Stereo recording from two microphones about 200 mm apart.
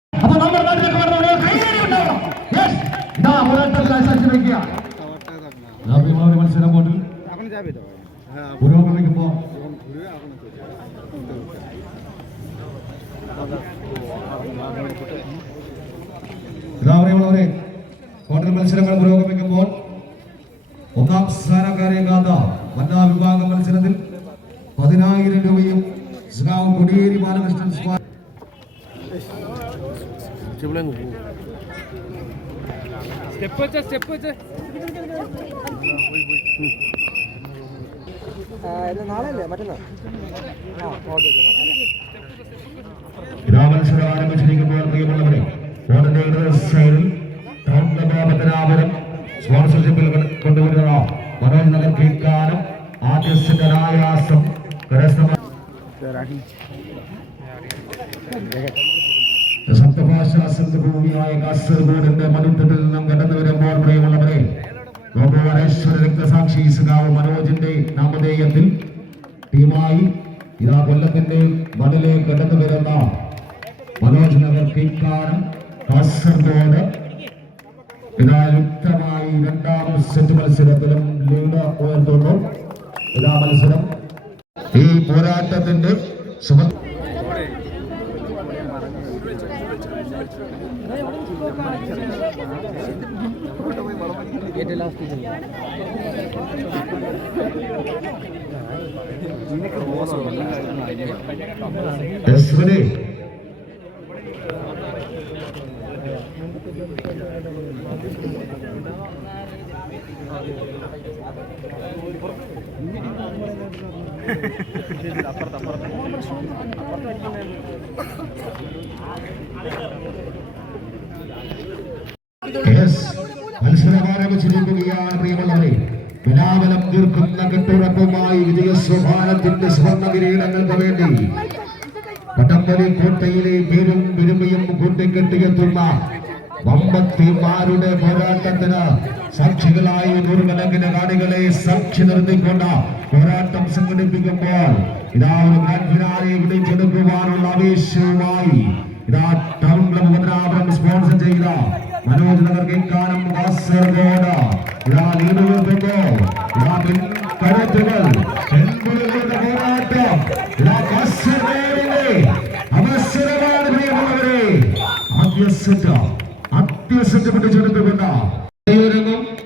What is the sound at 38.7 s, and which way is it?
Speech, 10° right (ahead or behind).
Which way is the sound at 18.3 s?
55° left (ahead or behind).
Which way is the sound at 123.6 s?
40° left (ahead or behind).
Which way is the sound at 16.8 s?
65° left (ahead or behind).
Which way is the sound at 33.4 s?
60° left (ahead or behind).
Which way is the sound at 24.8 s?
55° left (ahead or behind).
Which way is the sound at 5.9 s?
30° left (ahead or behind).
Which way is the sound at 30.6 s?
50° left (ahead or behind).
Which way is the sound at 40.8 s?
15° right (ahead or behind).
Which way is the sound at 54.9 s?
70° left (ahead or behind).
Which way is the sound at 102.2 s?
70° left (ahead or behind).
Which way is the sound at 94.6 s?
25° right (ahead or behind).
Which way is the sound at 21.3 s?
55° left (ahead or behind).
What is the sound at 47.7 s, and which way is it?
Music, 75° left (ahead or behind).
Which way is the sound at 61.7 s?
70° left (ahead or behind).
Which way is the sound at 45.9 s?
90° left.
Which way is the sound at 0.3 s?
25° left (ahead or behind).